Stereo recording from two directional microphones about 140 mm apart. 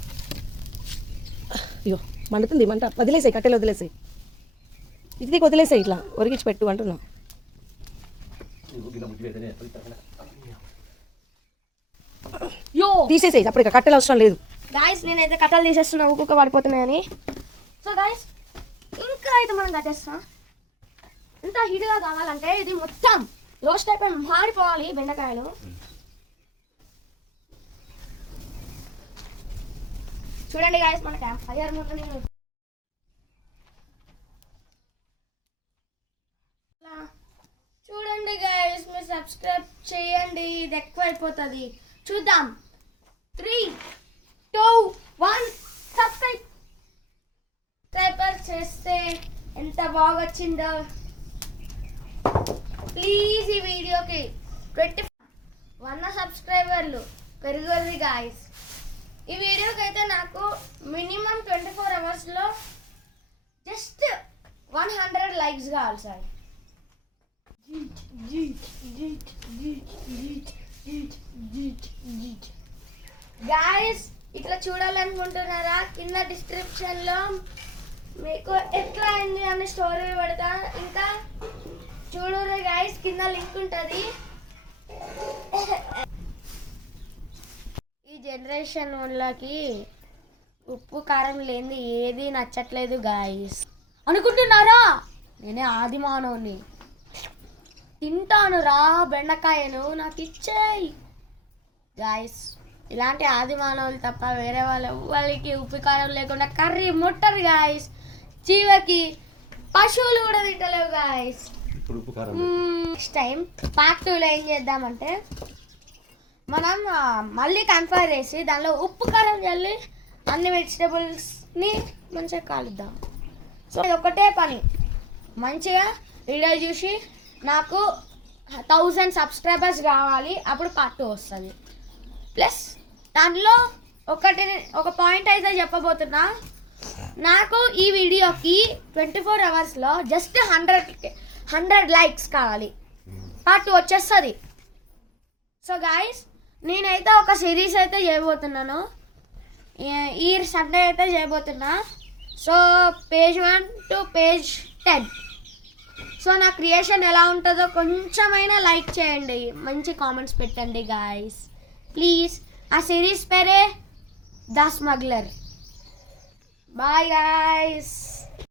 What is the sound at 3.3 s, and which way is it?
Speech, 15° right (ahead or behind).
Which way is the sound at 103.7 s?
30° right (ahead or behind).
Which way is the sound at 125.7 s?
30° right (ahead or behind).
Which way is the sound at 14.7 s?
40° right (ahead or behind).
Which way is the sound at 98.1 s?
30° right (ahead or behind).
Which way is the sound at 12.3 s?
15° right (ahead or behind).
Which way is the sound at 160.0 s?
35° right (ahead or behind).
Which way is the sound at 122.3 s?
25° right (ahead or behind).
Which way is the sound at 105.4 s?
30° right (ahead or behind).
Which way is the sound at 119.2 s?
35° right (ahead or behind).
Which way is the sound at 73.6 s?
30° right (ahead or behind).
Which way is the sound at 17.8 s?
30° right (ahead or behind).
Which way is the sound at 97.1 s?
25° right (ahead or behind).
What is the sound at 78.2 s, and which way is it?
A child's voice, 25° right (ahead or behind).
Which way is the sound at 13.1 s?
5° right (ahead or behind).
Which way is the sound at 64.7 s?
25° right (ahead or behind).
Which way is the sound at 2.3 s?
30° right (ahead or behind).